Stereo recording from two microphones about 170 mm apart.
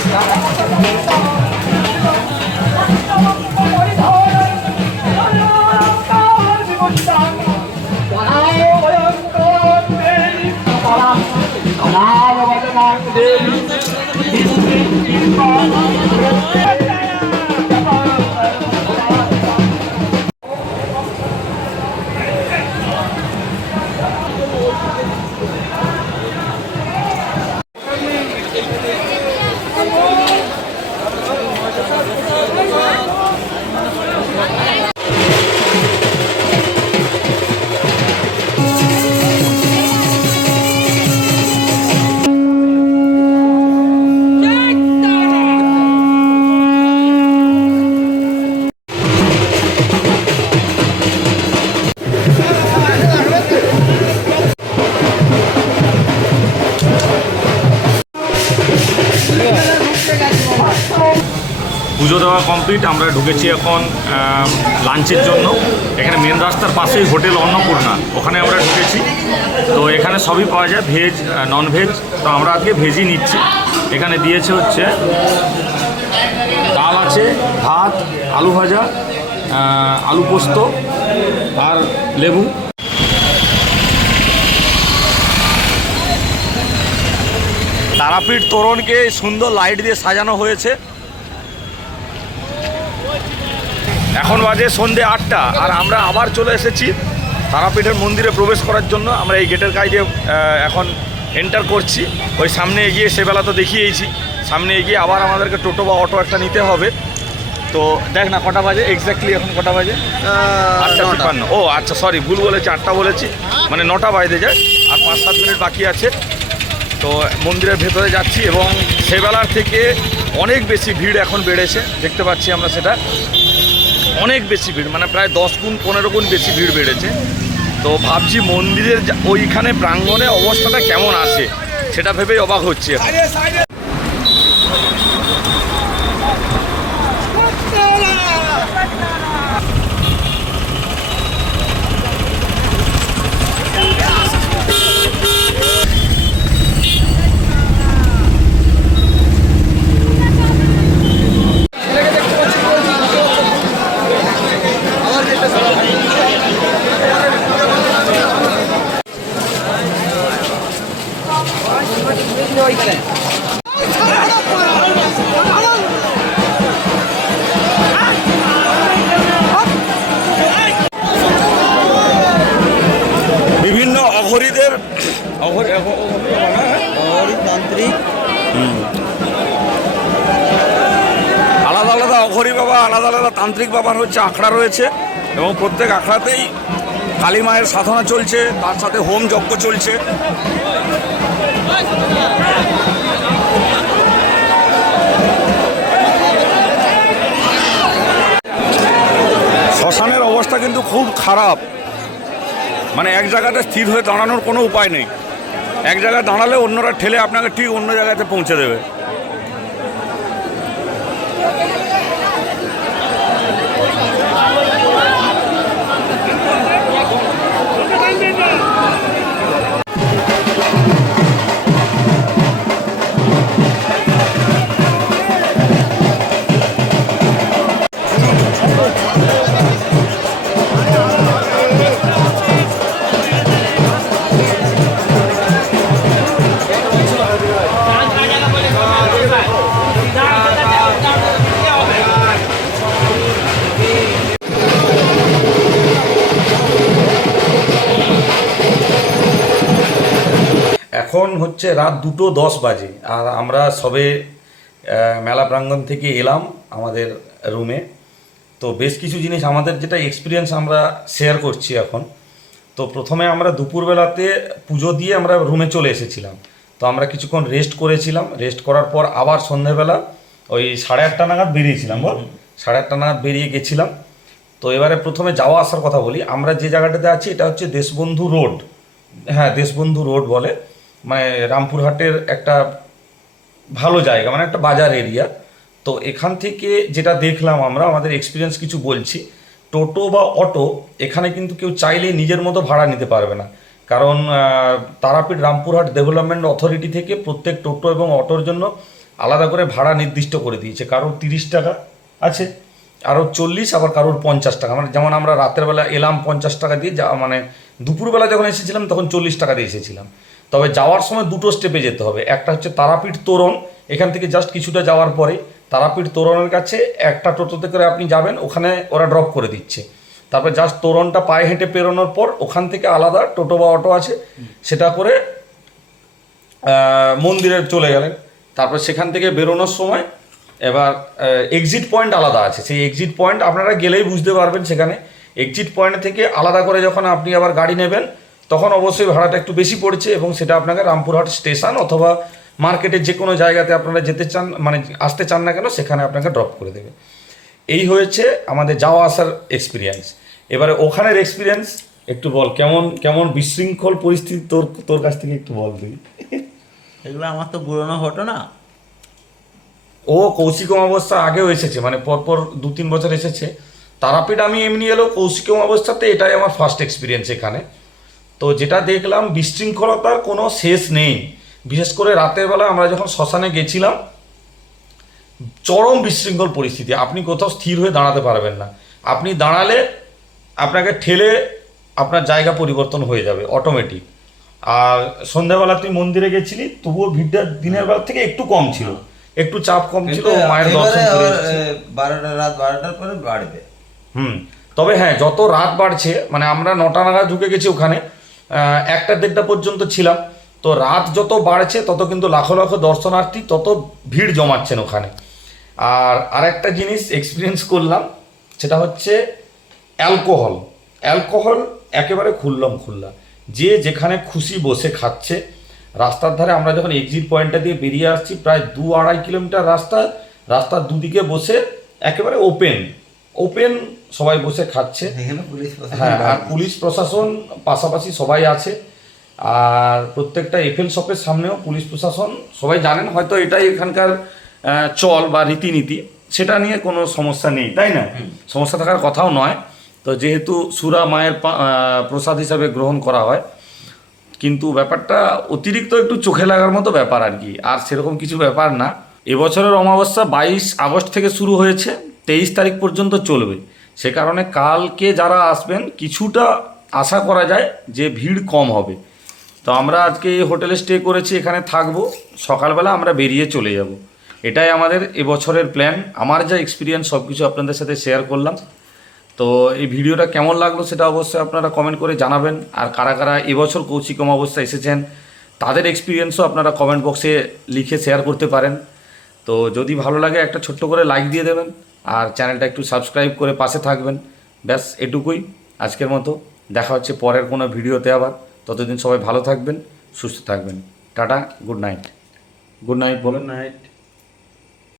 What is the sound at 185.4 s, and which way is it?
Speech, centre (ahead or behind).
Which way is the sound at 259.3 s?
10° left (ahead or behind).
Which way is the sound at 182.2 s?
25° left (ahead or behind).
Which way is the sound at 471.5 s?
10° left (ahead or behind).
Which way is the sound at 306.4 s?
10° left (ahead or behind).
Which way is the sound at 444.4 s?
10° left (ahead or behind).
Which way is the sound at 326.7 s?
10° left (ahead or behind).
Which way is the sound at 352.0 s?
30° left (ahead or behind).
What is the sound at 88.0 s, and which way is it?
Speech, 10° left (ahead or behind).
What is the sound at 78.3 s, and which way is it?
Speech, 30° right (ahead or behind).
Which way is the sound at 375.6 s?
5° left (ahead or behind).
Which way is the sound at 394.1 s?
10° left (ahead or behind).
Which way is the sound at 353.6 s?
40° left (ahead or behind).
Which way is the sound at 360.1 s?
20° left (ahead or behind).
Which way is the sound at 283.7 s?
10° left (ahead or behind).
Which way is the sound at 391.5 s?
20° right (ahead or behind).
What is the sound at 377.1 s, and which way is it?
A man's voice, 5° left (ahead or behind).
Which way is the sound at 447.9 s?
5° left (ahead or behind).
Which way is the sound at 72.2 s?
10° left (ahead or behind).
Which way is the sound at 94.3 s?
Centre (ahead or behind).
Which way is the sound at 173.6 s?
35° left (ahead or behind).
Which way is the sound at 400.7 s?
5° left (ahead or behind).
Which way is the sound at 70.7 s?
10° left (ahead or behind).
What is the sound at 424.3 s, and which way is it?
Speech, 10° left (ahead or behind).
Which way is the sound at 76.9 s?
25° right (ahead or behind).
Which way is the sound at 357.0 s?
5° left (ahead or behind).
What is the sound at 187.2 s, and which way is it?
Speech, 15° left (ahead or behind).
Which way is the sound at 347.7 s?
10° left (ahead or behind).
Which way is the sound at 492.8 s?
30° left (ahead or behind).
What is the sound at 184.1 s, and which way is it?
Speech, 15° left (ahead or behind).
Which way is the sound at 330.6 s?
10° left (ahead or behind).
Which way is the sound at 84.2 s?
40° left (ahead or behind).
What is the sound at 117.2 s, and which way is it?
Speech, centre (ahead or behind).